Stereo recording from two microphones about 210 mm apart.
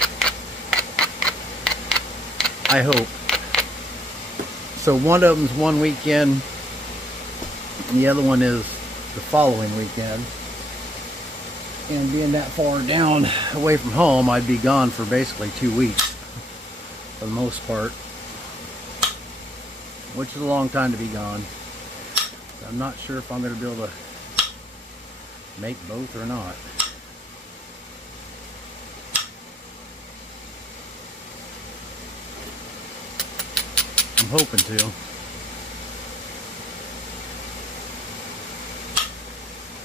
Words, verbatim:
I hope. So one of them's one weekend, and the other one is the following weekend. And being that far down away from home, I'd be gone for basically two weeks for the most part, which is a long time to be gone. So I'm not sure if I'm going to be able to make both or not. I'm hoping to.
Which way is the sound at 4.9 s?
10° right (ahead or behind).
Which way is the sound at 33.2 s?
5° left (ahead or behind).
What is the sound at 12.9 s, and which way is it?
Speech, 25° right (ahead or behind).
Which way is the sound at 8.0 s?
5° right (ahead or behind).